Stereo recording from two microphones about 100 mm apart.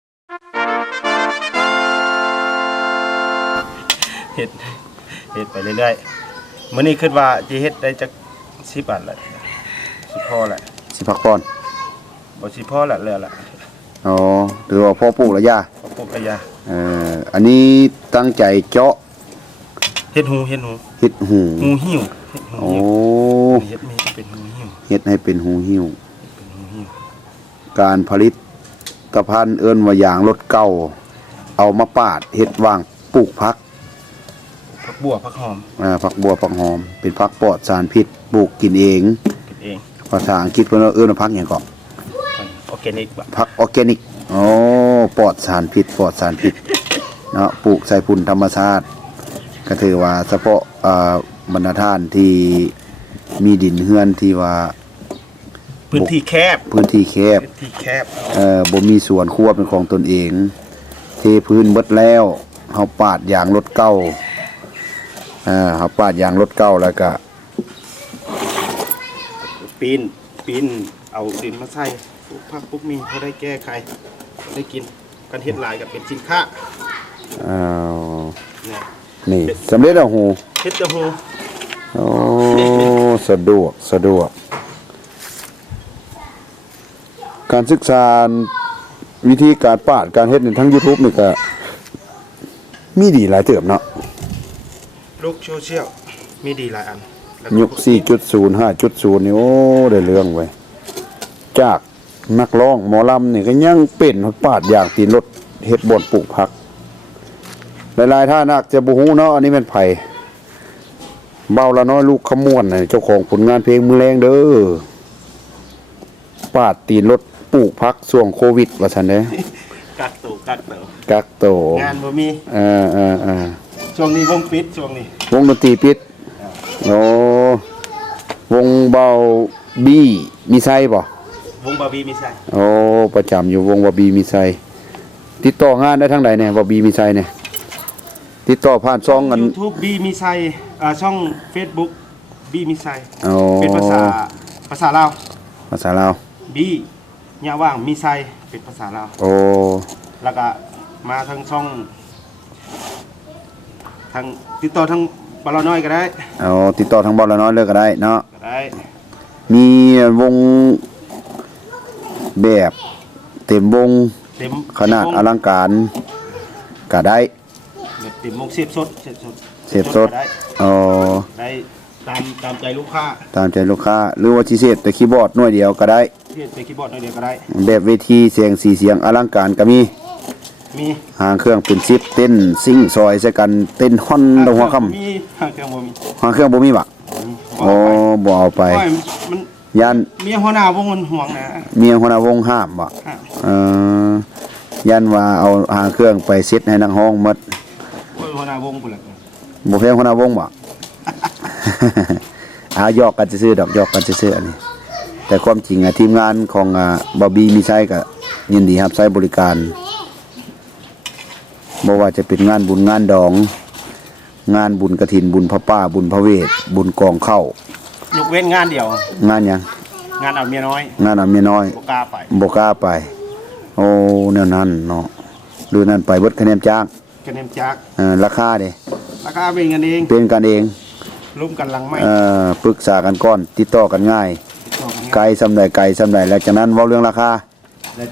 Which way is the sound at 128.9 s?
20° right (ahead or behind).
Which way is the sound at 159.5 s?
30° right (ahead or behind).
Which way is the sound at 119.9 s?
5° right (ahead or behind).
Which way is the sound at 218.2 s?
5° left (ahead or behind).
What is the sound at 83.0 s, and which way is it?
Speech, 15° right (ahead or behind).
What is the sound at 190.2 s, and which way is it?
Speech, 5° right (ahead or behind).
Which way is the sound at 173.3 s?
30° right (ahead or behind).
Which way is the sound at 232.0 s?
30° right (ahead or behind).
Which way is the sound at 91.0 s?
35° right (ahead or behind).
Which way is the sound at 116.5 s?
20° right (ahead or behind).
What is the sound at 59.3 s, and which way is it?
Speech, 30° right (ahead or behind).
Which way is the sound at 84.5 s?
20° right (ahead or behind).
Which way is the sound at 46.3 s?
20° right (ahead or behind).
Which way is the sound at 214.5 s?
30° right (ahead or behind).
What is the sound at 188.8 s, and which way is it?
Speech, 5° right (ahead or behind).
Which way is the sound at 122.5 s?
15° right (ahead or behind).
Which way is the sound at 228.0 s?
30° right (ahead or behind).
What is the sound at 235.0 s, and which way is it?
Speech, 30° right (ahead or behind).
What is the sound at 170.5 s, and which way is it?
Speech, 30° right (ahead or behind).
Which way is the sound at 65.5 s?
35° right (ahead or behind).